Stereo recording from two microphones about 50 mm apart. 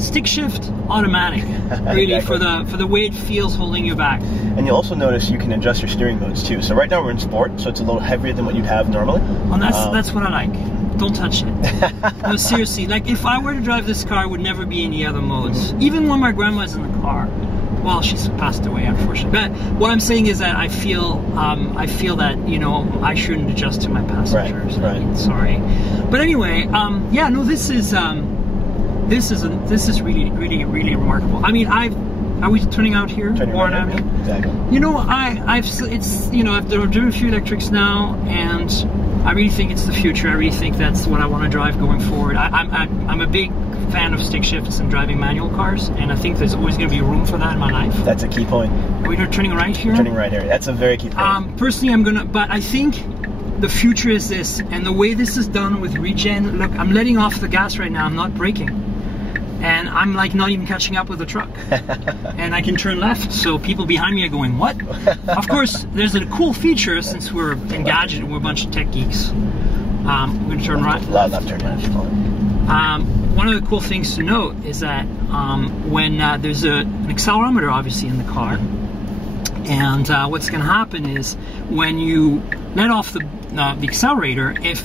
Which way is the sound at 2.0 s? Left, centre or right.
Left.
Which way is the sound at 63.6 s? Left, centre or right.
Left.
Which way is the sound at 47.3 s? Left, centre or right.
Centre.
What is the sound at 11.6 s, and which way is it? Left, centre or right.
Speech, right.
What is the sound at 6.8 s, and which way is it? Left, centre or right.
Speech, right.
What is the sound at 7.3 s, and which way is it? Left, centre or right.
Speech, right.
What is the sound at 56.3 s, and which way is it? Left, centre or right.
Speech, centre.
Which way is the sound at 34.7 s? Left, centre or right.
Left.